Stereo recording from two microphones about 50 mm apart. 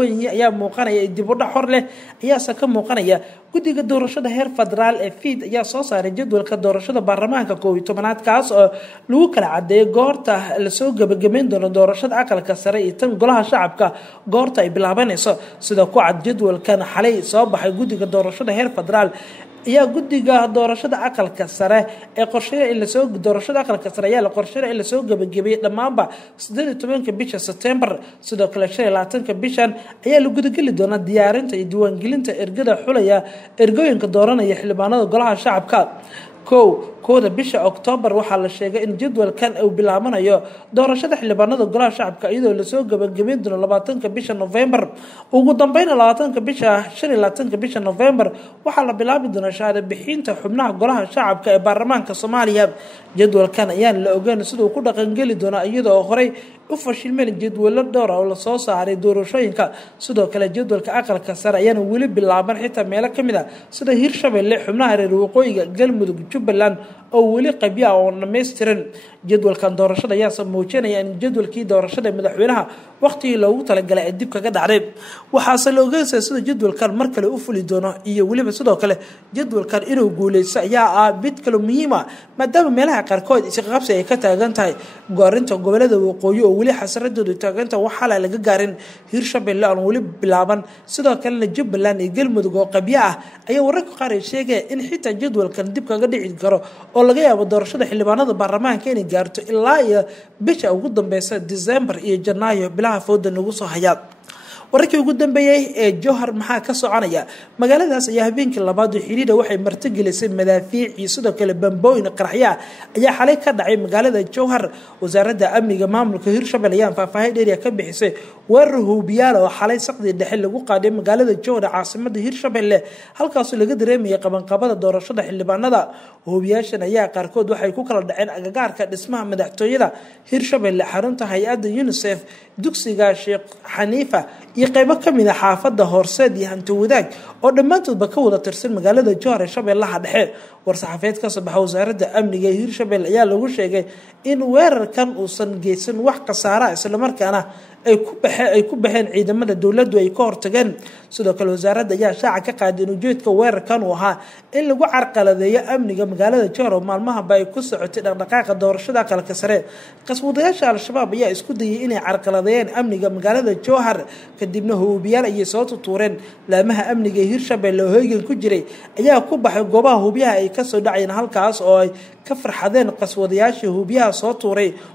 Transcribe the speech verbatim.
ayaa muuqanaya dib u dhac hor leh ayaase ka muuqanaya guddiga doorashada heer federaal ee fiid ayaa soo saaray jadwalka doorashada baarlamaanka koob iyo tobanaad kaas oo lagu kala cadeeyo goorta lasoo gabagabeyn doono doorashada aqalka sare iyo tan golaha shacabka goorta ay bilaabanayso sida ku cad jadwalkan xalay soo baxay guddiga doorashada heer federaal ayaa guddiga doorashada aqalka sare ee qorsheeya in lasoo doorashada aqalka sare ayaa la qorsheeya in lasoo gabagabeeyay dhammaanba siddeed iyo tobanka bisha September sidoo kale shan iyo labaatanka bishan ayaa la gudageli doonaa diyaarinta iyo diiwaangelinta ergada xulaya ergooyinka dooranaya xildhibaanada golaha shacabka kow kooda bisha October waxaa la sheegay in jadwalkan uu bilaabanayo doorashada xildhibaanada golaha shacabka iyadoo la soo gabagabeyn doono labaatanka bisha November ugu dambeyn labaatanka bisha shan iyo labaatanka bisha November waxaa la bilaabi doonaa shahaado bixinta xubnaha golaha shacabka ee baarlamaanka Soomaaliya jadwalkan ayaan la ogeyn sida uu ku dhaqan gali doona iyadoo horey u fashilmeen jadwallo dhowr ah oo la soo saaray doorashooyinka sidoo kale jadwalka aqalka sare ayaan weli bilaaban xitaa meelo kamid ah sida Hirshabelle xubnaha reer waqooyiga Galmudug Jubbaland oo weli qabya oo dhameystiran jadwalkan doorashada ayaa soo muujinaya in jadwalkii doorashada madaxweynaha waqtigii loogu talagalay ay dib kaga dhacday waxaase la ogeeyay sida jadwalkan mar kale u fuli doono iyo weliba sidoo kale jadwalkan inuu guuleysto ayaa ah mid kale muhiim ah maadaama meelaha qaarkood isqabsi ay ka taagan tahay goorinta gobolada waqooyi oo weli xasradoodu taaganta waxa la laga gaarin Hirshabelle oo weli bilaaban sidoo kale Jubbaland iyo Galmudug oo qabya ah ayaa wararka qaar ay sheegay in xitaa jadwalkan dib kaga dhici karo oo laga yaabo doorashada xildhibaanada baarlamaanka inay gaarto ilaa iyo bisha ugu dambaysa December iyo Janaayo bilaha fooda nagu soo haya wararkii ugu dambeeyay ee Jowhar maxaa ka soconaya magaaladaas ayaa habeenkii labaad xiriir waxay martigelisay madaafiic iyo sidoo kale bambooyin qaraxya ayaa xalay ka dhacay magaalada Jowhar wasaaradda amniga maamulka Hirshabelle ayaa faahfaahin dheer ka bixisay weerar hubiyaal oo xalay saqdi dhexe lagu qaaday magaalada Jowhar caasimadda Hirshabelle halkaas laga dareemay qabanqabada doorashada xildhibaanada hubiyaashan ayaa qaarkood waxay ku kala dhaceen agagaarka dhismaha madaxtooyada Hirshabelle xarunta hay'adda UNICEF dugsiga Sheekh Xaniifa iyo qaybo kamid ah xaafadda Horseed iyo Hanti Wadaag oo dhamaantoodba ka wada tirsan magaalada Jowhar ee Shabeellaha Dhexe war-saxaafadeed ka soo baxay wasaaradda amniga ee Hirshabelle ayaa lagu sheegay in weerarkan uusan geysan wax khasaare ah isla markaana ay ku baxeen ay ku baxeen ciidamada dawladdu ay ka hortageen sidoo kale wasaaradda ayaa shaaca ka qaaday in ujeedka weerarkan uu ahaa in lagu carqaladeeyo amniga magaalada Jowhar oo maalmaha bay ku socotay dhaqdhaqaaqa doorashada aqalka sare qaswadayaasha al-shabaab ayaa isku dayay inay carqaladeeyaan amniga magaalada Jowhar kadibna hubiyaal ay soo tuureen laamaha amniga ee Hirshabelle oo heegan ku jiray ayaa ku baxay goobaha hubiyaha ay ka soo dhacayeen halkaas oo ay ka farxadeen qaswadayaasha hubiyaha soo tuuray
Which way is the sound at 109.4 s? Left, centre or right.
Centre.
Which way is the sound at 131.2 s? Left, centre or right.
Centre.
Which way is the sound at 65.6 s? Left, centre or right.
Centre.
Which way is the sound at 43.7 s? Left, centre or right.
Centre.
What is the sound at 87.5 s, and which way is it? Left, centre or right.
Speech, centre.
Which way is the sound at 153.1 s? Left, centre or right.
Centre.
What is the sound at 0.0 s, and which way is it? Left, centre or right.
A man's voice, centre.